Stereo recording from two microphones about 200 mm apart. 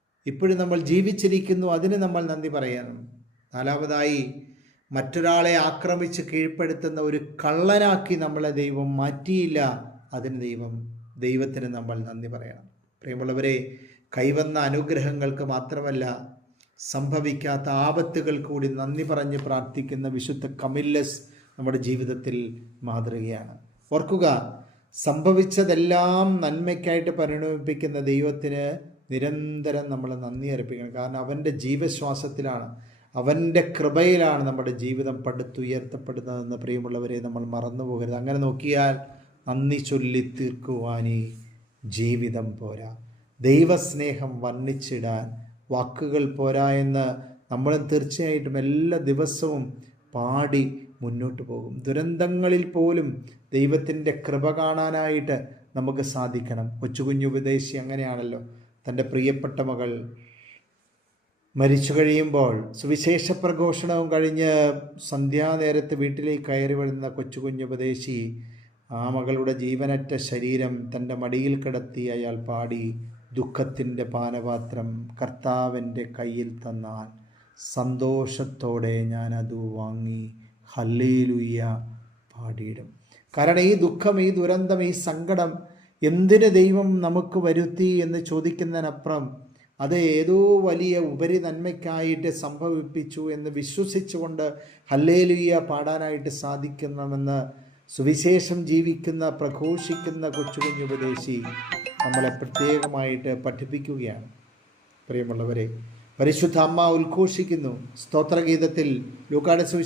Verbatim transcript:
ഇപ്പോഴും നമ്മൾ ജീവിച്ചിരിക്കുന്നു, അതിന് നമ്മൾ നന്ദി പറയണം. നാലാമതായി, മറ്റൊരാളെ ആക്രമിച്ച് കീഴ്പ്പെടുത്തുന്ന ഒരു കള്ളനാക്കി നമ്മളെ ദൈവം മാറ്റിയില്ല, അതിന് ദൈവം ദൈവത്തിന് നമ്മൾ നന്ദി പറയണം. പ്രിയമുള്ളവരെ, കൈവന്ന അനുഗ്രഹങ്ങൾക്ക് മാത്രമല്ല, സംഭവിക്കാത്ത ആപത്തുകൾ കൂടി നന്ദി പറഞ്ഞ് പ്രാർത്ഥിക്കുന്ന വിശുദ്ധ കമില്ലസ് നമ്മുടെ ജീവിതത്തിൽ മാതൃകയാണ്. ഓർക്കുക, സംഭവിച്ചതെല്ലാം നന്മയ്ക്കായിട്ട് പരിണമിപ്പിക്കുന്ന ദൈവത്തിന് നിരന്തരം നമ്മൾ നന്ദി അർപ്പിക്കണം. കാരണം അവൻ്റെ ജീവശ്വാസത്തിലാണ്, അവൻ്റെ കൃപയിലാണ് നമ്മുടെ ജീവിതം പടുത്തുയർത്തപ്പെടുന്നതെന്ന് പ്രിയമുള്ളവരെ നമ്മൾ മറന്നു പോകരുത്. അങ്ങനെ നോക്കിയാൽ നന്ദി ചൊല്ലി തീർക്കുവാനീ ജീവിതം പോരാ, ദൈവസ്നേഹം വർണ്ണിച്ചിടാൻ വാക്കുകൾ പോരാ എന്ന് നമ്മൾ തീർച്ചയായിട്ടും എല്ലാ ദിവസവും പാടി മുന്നോട്ട് പോകും. ദുരന്തങ്ങളിൽ പോലും ദൈവത്തിൻ്റെ കൃപ കാണാനായിട്ട് നമുക്ക് സാധിക്കണം. കൊച്ചു കുഞ്ഞു ഉപദേശി അങ്ങനെയാണല്ലോ, തൻ്റെ പ്രിയപ്പെട്ട മകൾ മരിച്ചു കഴിയുമ്പോൾ സുവിശേഷ പ്രഘോഷണവും കഴിഞ്ഞ് സന്ധ്യാനേരത്ത് വീട്ടിലേക്ക് കയറി വരുന്ന കൊച്ചു കുഞ്ഞുപദേശി ആ മകളുടെ ജീവനറ്റ ശരീരം തൻ്റെ മടിയിൽ കിടത്തി അയാൾ പാടി, ദുഃഖത്തിൻ്റെ പാനപാത്രം കർത്താവിൻ്റെ കയ്യിൽ തന്നാൽ സന്തോഷത്തോടെ ഞാനത് വാങ്ങി ഹല്ലേലൂയ പാടിയിടും. കാരണം ഈ ദുഃഖം, ഈ ദുരന്തം, ഈ സങ്കടം എന്തിന് ദൈവം നമുക്ക് വരുത്തി എന്ന് ചോദിക്കുന്നതിനപ്പുറം അത് ഏതോ വലിയ ഉപരി നന്മയ്ക്കായിട്ട് സംഭവിപ്പിച്ചു എന്ന് വിശ്വസിച്ചുകൊണ്ട് ഹല്ലേലൂയ പാടാനായിട്ട് സാധിക്കണമെന്ന് സുവിശേഷം ജീവിക്കുന്ന പ്രഘോഷിക്കുന്ന കൊച്ചു കുഞ്ഞുപദേശി നമ്മളെ പ്രത്യേകമായിട്ട് പഠിപ്പിക്കുകയാണ്. പ്രിയമുള്ളവരെ, പരിശുദ്ധ അമ്മ ഉദ്ഘോഷിക്കുന്നു സ്തോത്രഗീതത്തിൽ. ലൂക്കായുടെ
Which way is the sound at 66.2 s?
25° right (ahead or behind).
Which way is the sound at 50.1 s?
25° right (ahead or behind).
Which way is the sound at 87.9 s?
20° right (ahead or behind).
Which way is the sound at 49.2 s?
40° right (ahead or behind).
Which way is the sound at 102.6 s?
25° right (ahead or behind).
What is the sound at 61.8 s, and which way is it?
A man's voice, 25° right (ahead or behind).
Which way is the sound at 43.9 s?
30° right (ahead or behind).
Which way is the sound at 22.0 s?
25° right (ahead or behind).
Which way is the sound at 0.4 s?
30° right (ahead or behind).